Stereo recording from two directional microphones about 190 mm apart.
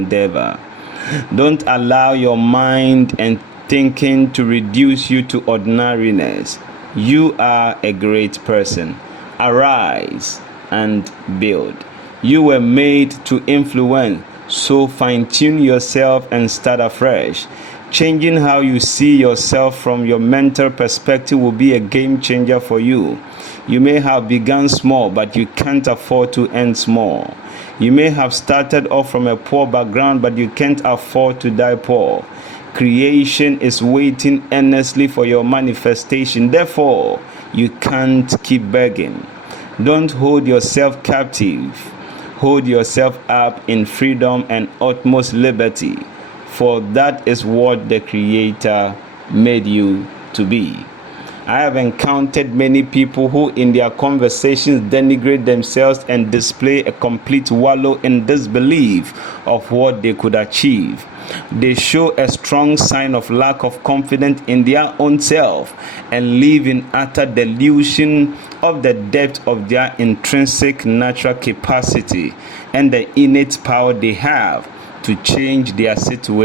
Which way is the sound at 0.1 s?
40° right (ahead or behind).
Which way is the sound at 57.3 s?
40° right (ahead or behind).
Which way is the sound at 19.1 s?
40° right (ahead or behind).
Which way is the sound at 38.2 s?
40° right (ahead or behind).